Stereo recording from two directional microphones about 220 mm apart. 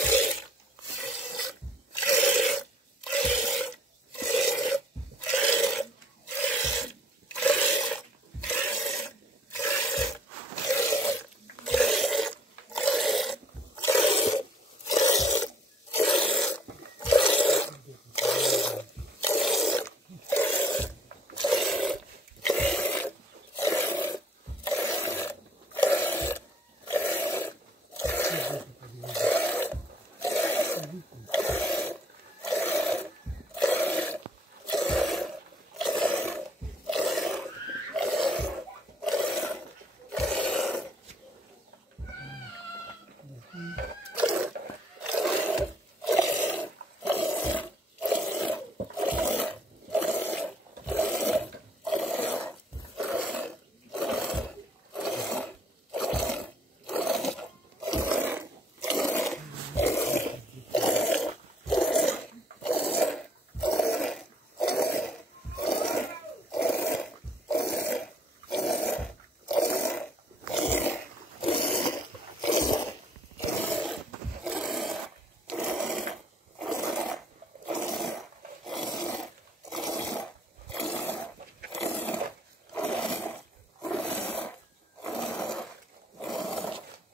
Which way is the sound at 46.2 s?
10° left (ahead or behind).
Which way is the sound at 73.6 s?
5° left (ahead or behind).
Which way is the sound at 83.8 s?
5° left (ahead or behind).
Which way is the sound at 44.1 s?
5° right (ahead or behind).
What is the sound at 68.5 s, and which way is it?
Roar, centre (ahead or behind).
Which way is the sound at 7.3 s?
5° left (ahead or behind).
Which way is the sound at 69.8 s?
Centre (ahead or behind).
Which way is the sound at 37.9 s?
Centre (ahead or behind).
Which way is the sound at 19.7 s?
10° left (ahead or behind).